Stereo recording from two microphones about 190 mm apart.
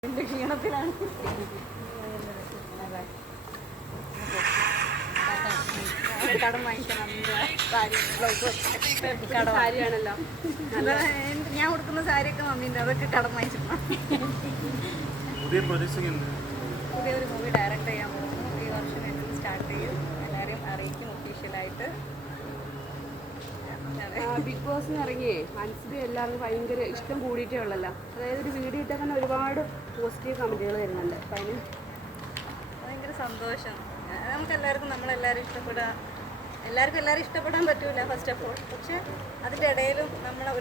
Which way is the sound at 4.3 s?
65° right (ahead or behind).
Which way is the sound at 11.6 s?
5° left (ahead or behind).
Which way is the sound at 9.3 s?
Centre (ahead or behind).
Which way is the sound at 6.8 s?
65° right (ahead or behind).